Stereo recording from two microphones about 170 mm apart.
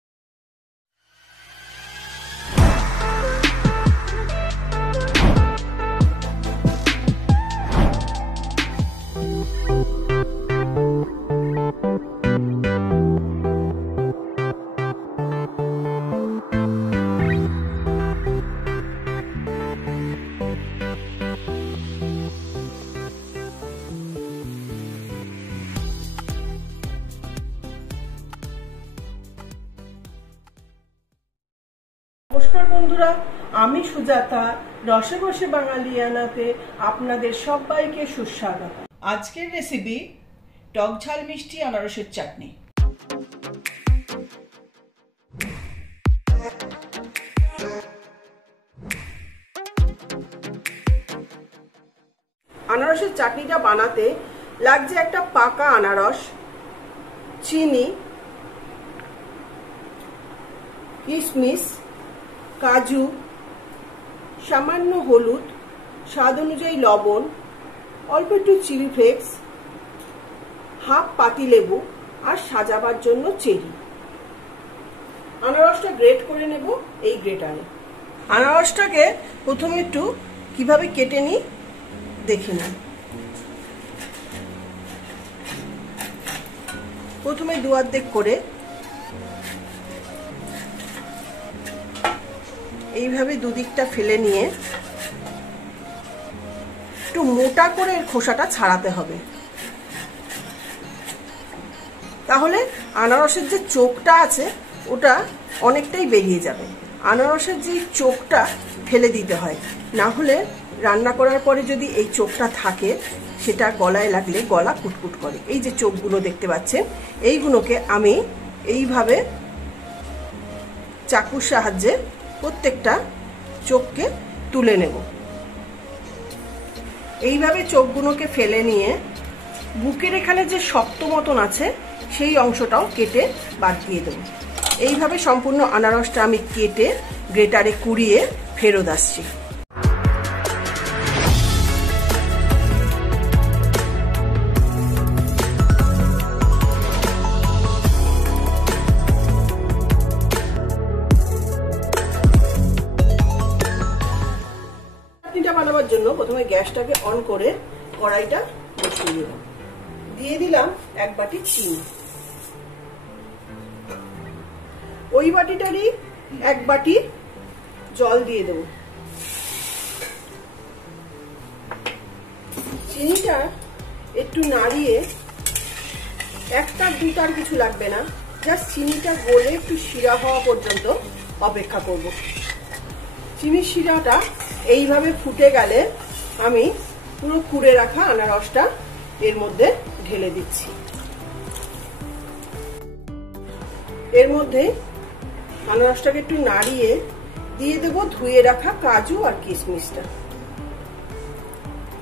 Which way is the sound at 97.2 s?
10° left (ahead or behind).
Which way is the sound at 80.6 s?
15° left (ahead or behind).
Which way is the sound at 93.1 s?
5° left (ahead or behind).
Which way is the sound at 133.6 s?
15° left (ahead or behind).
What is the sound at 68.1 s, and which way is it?
A woman's voice, 35° left (ahead or behind).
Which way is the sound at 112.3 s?
5° left (ahead or behind).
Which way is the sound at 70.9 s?
40° left (ahead or behind).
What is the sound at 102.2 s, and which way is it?
A woman's voice, 15° left (ahead or behind).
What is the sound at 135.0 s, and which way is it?
A woman's voice, 15° left (ahead or behind).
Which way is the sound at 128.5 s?
10° left (ahead or behind).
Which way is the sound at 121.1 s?
5° left (ahead or behind).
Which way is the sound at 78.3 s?
10° left (ahead or behind).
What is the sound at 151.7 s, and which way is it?
Music, centre (ahead or behind).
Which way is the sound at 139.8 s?
Centre (ahead or behind).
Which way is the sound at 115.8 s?
5° left (ahead or behind).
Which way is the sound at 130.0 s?
5° left (ahead or behind).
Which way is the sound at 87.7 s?
10° left (ahead or behind).